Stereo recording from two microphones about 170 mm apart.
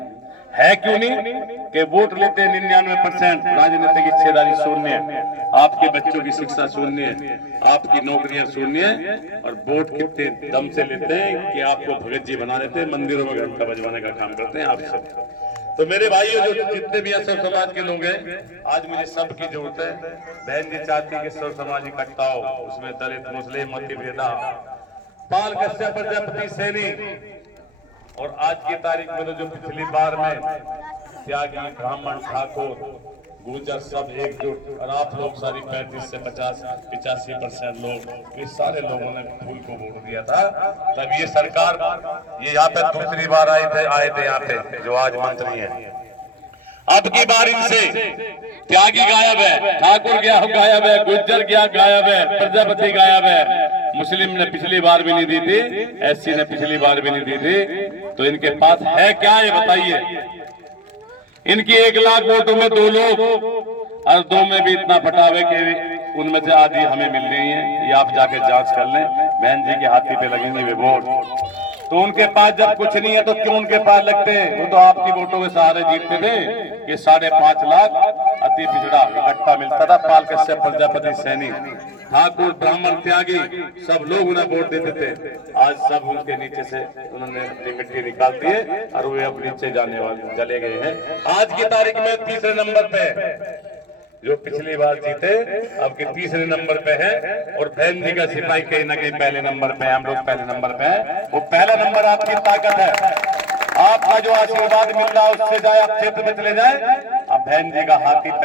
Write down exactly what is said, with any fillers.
है क्यों नहीं कि वोट लेते हैं निन्यानवे परसेंट, राजनीतिक हिस्सेदारी शून्य है, आपके बच्चों की शिक्षा शून्य है, आपकी नौकरियां शून्य है, और वोट कितने दम से लेते हैं कि आपको भगत जी बना देते हैं, मंदिरों में घंटा बजवाने का काम करते हैं आप सब। तो मेरे भाइयों, जो जितने भी सब समाज के लोग हैं, आज मुझे सबकी जरूरत है। बहन जी चाहती है कि सब समाज इकट्ठा हो, उसमें दलित मुस्लिम मतभेदा, पाल कश्यप प्रजापति सैनी, और आज की तारीख में तो जो पिछली बार में त्यागी, ब्राह्मण, ठाकुर, गुर्जर सब एकजुट, और आप लोग सारी पैंतीस से पचास पिचासी परसेंट लोग, ये सारे लोगों ने फूल को वोट दिया था। तब ये सरकार, ये यहाँ पे दूसरी बार आए थे आए थे यहाँ पे जो आज मंत्री है। अब की बार इनसे त्यागी गायब है, ठाकुर गया गायब है, गुर्जर गया गायब है, प्रजापति गायब है, मुस्लिम ने पिछली बार भी नहीं दी थी, एससी ने पिछली बार भी नहीं दी थी। तो इनके पास है क्या, ये बताइए। इनकी एक लाख वोटों में दो लोग, और दो में भी इतना फटावे कि उनमें से आधी हमें मिल रही है, ये आप जाके जांच कर लें। बहन जी के हाथी पे लगेंगे वे वोट। तो उनके पास जब कुछ नहीं है तो क्यों उनके पास लगते हैं? वो तो आपकी वोटों के सहारे जीतते थे कि साढ़े पांच लाख अति पिछड़ा इकट्ठा मिलता था। पाल कश्यप प्रजापति सैनी, ठाकुर, ब्राह्मण, त्यागी, सब लोग उन्हें वोट देते थे। आज सब उनके नीचे से उन्होंने अपनी मिट्टी निकाल दी है और वे अब नीचे जाने वाले चले गए हैं। आज की तारीख में तीसरे नंबर पे जो पिछली बार जीते अब के तीसरे नंबर पे है, और बहन जी का सिपाही कहीं ना कहीं पहले नंबर पे है, हम लोग पहले नंबर पे है। वो पहला नंबर आपकी ताकत है, आपका जो आशीर्वाद मिल रहा है उससे जाए आप क्षेत्र में चले जाए। अब बहन जी का हाथी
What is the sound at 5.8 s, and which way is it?
A man's voice, 55° left (ahead or behind).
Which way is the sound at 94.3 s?
55° left (ahead or behind).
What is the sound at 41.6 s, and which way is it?
A man's voice, 15° right (ahead or behind).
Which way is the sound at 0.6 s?
45° right (ahead or behind).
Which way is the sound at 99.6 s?
15° left (ahead or behind).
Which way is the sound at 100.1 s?
10° right (ahead or behind).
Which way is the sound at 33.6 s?
80° right.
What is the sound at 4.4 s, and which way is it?
Speech, 30° right (ahead or behind).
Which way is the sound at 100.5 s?
30° right (ahead or behind).